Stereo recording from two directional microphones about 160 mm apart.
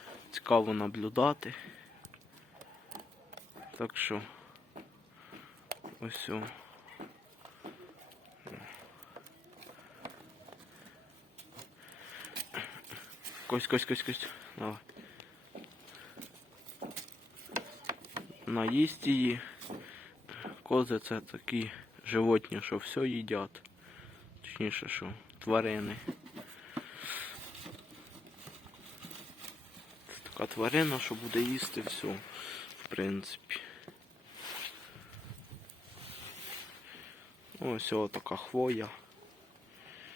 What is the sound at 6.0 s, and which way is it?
Speech, 10° right (ahead or behind).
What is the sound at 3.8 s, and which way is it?
Speech, 10° right (ahead or behind).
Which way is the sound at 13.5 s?
10° right (ahead or behind).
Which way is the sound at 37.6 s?
10° right (ahead or behind).